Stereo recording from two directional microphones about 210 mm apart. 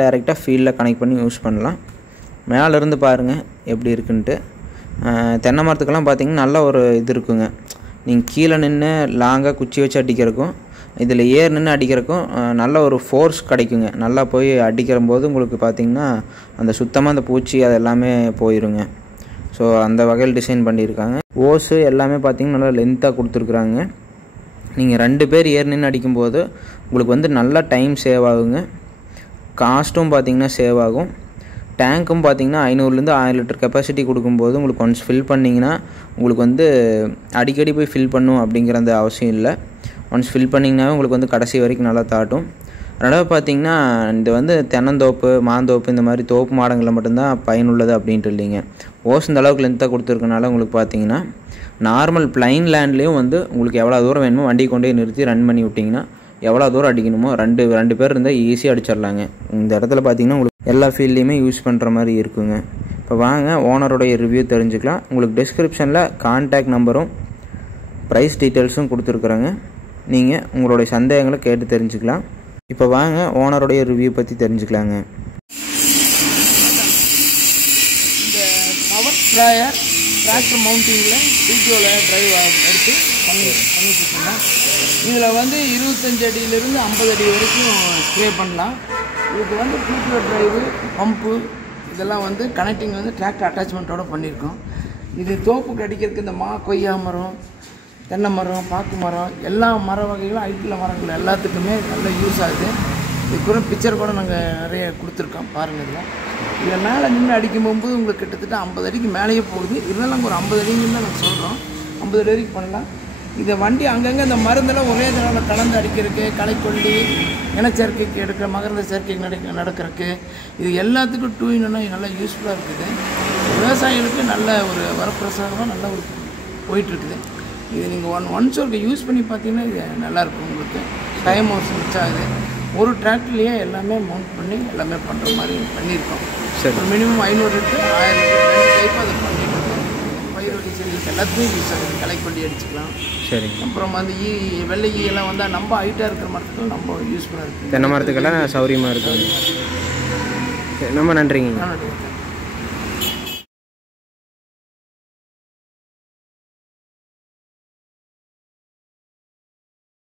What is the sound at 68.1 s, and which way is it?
A man's voice, 10° left (ahead or behind).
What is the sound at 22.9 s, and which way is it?
A man's voice, 5° left (ahead or behind).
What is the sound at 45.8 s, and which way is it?
Speech, 5° right (ahead or behind).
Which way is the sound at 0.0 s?
Centre (ahead or behind).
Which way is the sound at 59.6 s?
15° left (ahead or behind).